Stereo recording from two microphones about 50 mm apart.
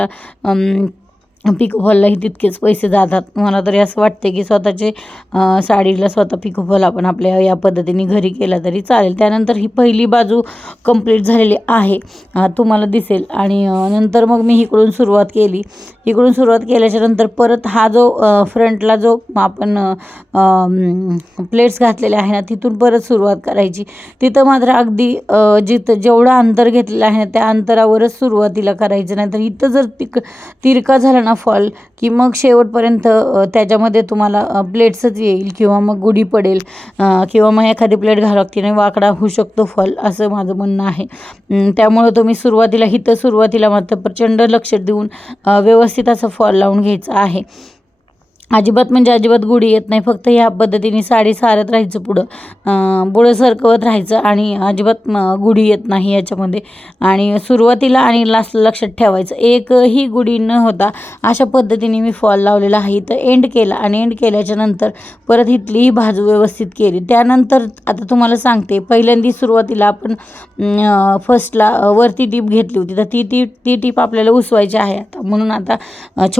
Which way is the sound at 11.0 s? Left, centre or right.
Left.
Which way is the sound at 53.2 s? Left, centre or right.
Centre.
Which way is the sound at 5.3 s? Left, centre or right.
Centre.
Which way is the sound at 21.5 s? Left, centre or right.
Right.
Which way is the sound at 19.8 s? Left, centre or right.
Right.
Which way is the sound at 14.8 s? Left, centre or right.
Right.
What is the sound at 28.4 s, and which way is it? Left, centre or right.
A woman's voice, right.